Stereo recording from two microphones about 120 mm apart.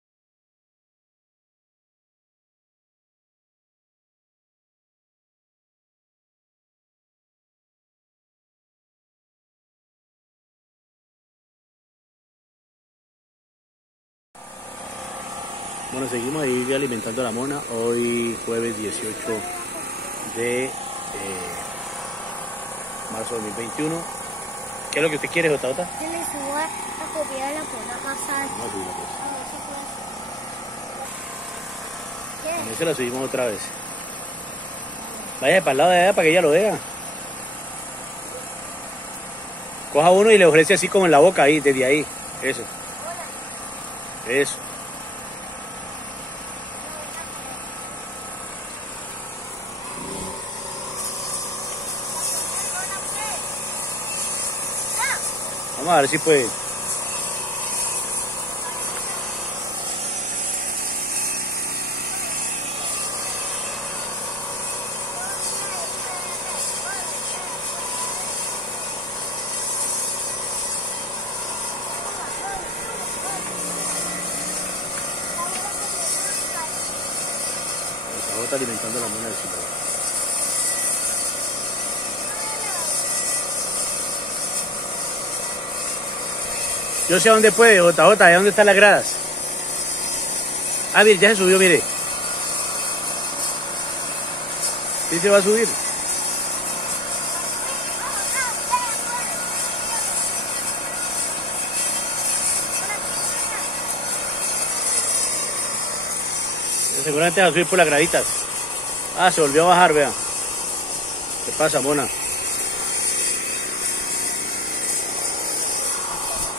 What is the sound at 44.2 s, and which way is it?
Speech, 10° left (ahead or behind).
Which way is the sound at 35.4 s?
10° left (ahead or behind).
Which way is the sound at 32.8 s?
10° left (ahead or behind).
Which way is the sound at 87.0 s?
15° left (ahead or behind).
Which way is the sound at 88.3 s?
10° left (ahead or behind).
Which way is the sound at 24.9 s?
Centre (ahead or behind).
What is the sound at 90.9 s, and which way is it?
Speech, 20° left (ahead or behind).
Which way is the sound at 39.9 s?
10° left (ahead or behind).